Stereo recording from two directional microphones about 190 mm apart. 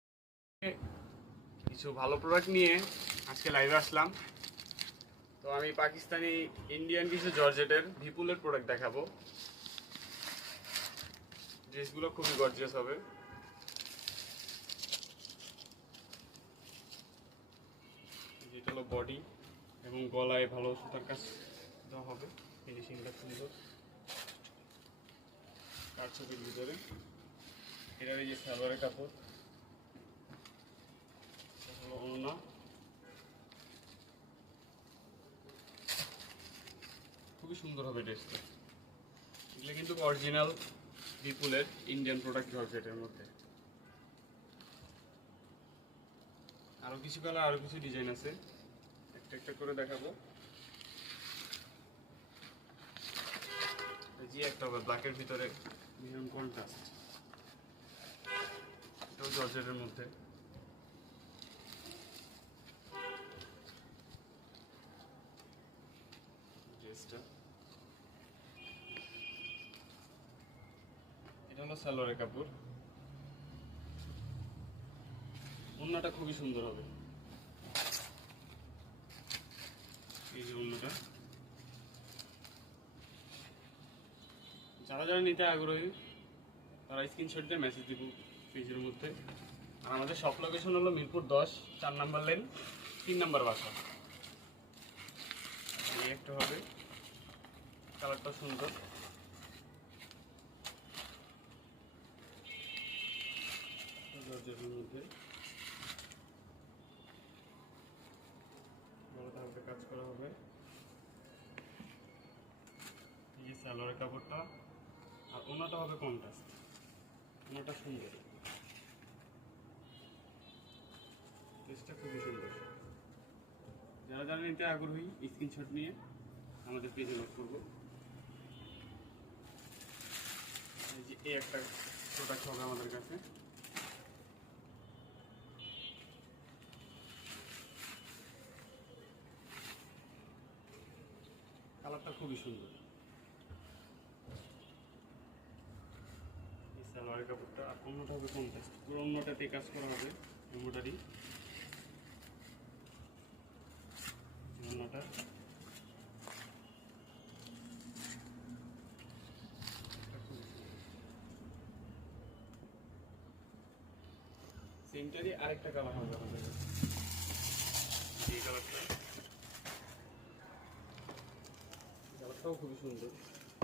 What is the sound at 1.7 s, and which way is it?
Speech, 15° left (ahead or behind).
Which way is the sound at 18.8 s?
30° left (ahead or behind).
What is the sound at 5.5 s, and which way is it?
Speech, 10° left (ahead or behind).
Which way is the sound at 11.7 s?
15° left (ahead or behind).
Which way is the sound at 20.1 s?
40° left (ahead or behind).